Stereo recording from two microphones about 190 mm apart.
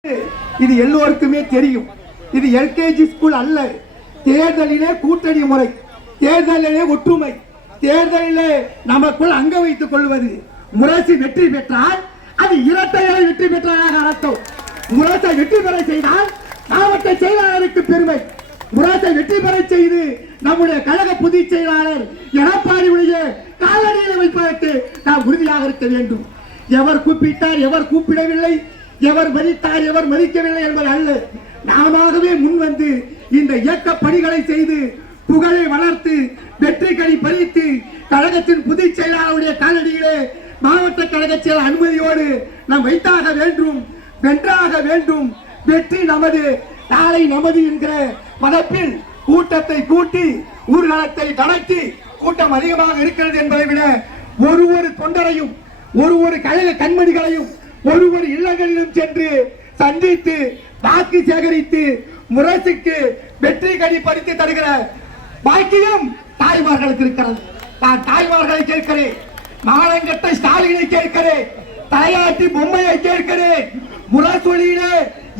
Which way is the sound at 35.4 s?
65° left (ahead or behind).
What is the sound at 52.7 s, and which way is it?
A man's voice, 55° right (ahead or behind).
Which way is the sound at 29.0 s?
45° left (ahead or behind).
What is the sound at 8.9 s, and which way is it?
A man's voice, 50° left (ahead or behind).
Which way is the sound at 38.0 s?
60° left (ahead or behind).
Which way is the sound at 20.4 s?
50° left (ahead or behind).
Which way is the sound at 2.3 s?
Centre (ahead or behind).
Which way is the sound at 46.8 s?
45° left (ahead or behind).